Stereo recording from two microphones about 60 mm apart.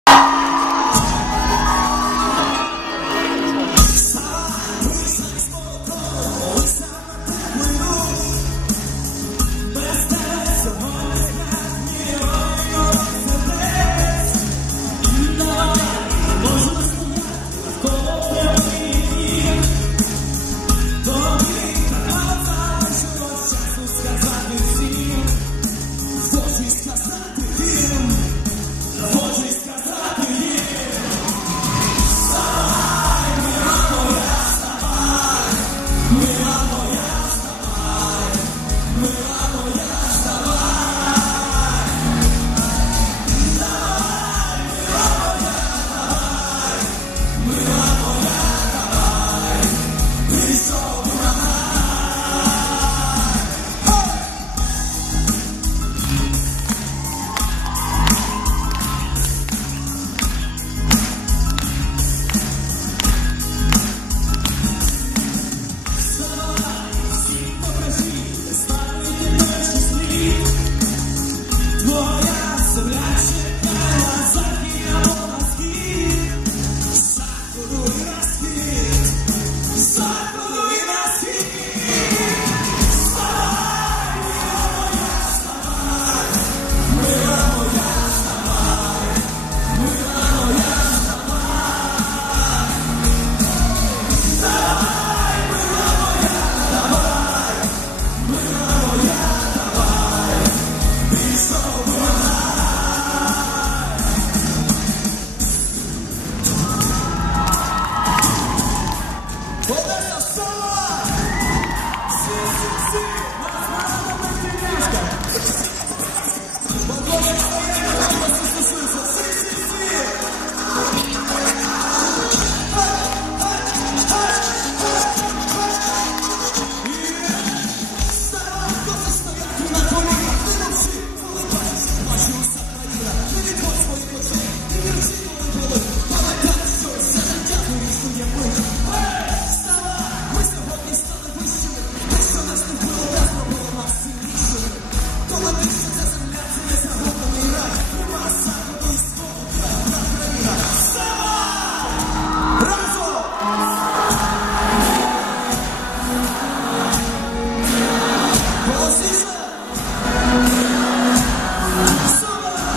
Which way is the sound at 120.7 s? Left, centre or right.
Right.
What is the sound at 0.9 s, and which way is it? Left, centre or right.
Music, right.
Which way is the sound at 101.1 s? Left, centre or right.
Right.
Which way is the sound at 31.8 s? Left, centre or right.
Right.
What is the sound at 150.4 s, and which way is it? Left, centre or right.
Music, right.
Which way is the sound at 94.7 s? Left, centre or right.
Right.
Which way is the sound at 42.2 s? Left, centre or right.
Right.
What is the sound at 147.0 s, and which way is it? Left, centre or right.
Music, right.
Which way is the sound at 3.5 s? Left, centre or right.
Right.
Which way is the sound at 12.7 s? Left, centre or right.
Right.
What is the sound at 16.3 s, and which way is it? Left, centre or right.
Music, right.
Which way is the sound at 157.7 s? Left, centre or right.
Centre.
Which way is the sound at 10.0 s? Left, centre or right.
Right.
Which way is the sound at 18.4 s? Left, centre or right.
Right.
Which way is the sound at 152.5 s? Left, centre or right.
Right.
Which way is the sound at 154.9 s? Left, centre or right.
Right.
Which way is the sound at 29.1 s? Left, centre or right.
Right.